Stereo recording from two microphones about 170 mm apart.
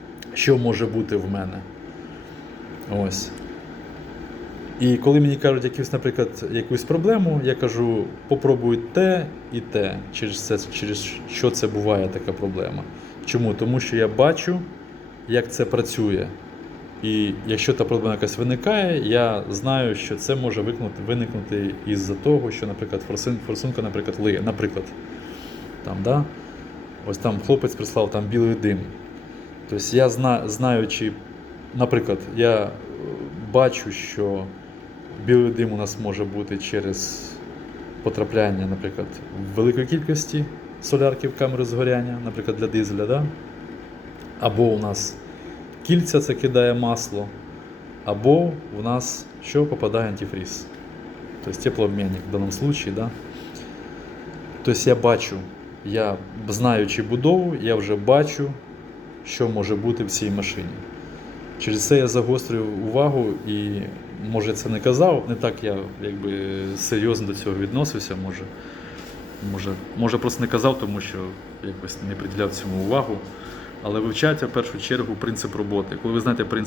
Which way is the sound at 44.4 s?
20° right (ahead or behind).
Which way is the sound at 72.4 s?
5° right (ahead or behind).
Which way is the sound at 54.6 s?
15° right (ahead or behind).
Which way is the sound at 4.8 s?
15° right (ahead or behind).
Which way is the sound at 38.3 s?
10° right (ahead or behind).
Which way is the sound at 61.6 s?
15° right (ahead or behind).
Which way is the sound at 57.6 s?
15° right (ahead or behind).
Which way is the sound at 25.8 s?
15° right (ahead or behind).